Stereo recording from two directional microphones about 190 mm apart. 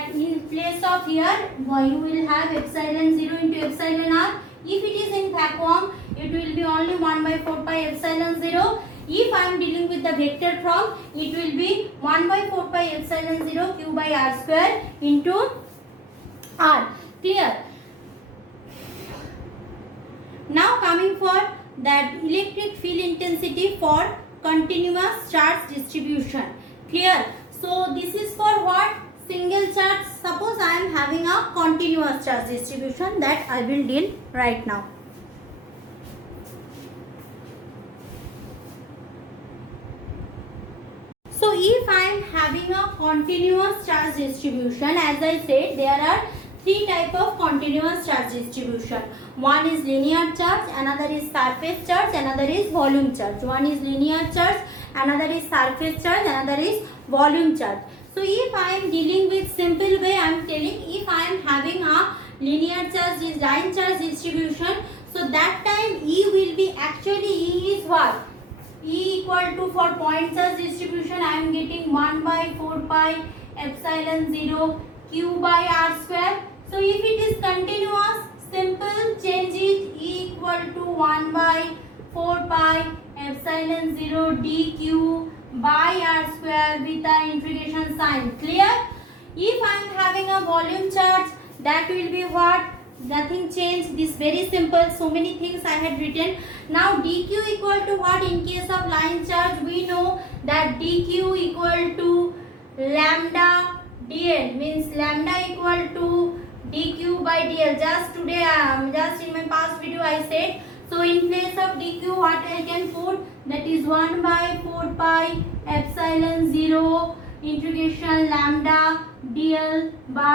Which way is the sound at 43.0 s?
55° left (ahead or behind).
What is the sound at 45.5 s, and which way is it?
A woman's voice, 5° right (ahead or behind).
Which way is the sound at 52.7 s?
15° left (ahead or behind).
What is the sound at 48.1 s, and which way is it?
Speech, 25° right (ahead or behind).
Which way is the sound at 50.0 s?
25° right (ahead or behind).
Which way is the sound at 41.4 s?
40° left (ahead or behind).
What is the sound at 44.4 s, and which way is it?
A woman's voice, 25° left (ahead or behind).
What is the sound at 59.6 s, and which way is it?
Speech, 30° right (ahead or behind).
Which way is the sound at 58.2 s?
5° right (ahead or behind).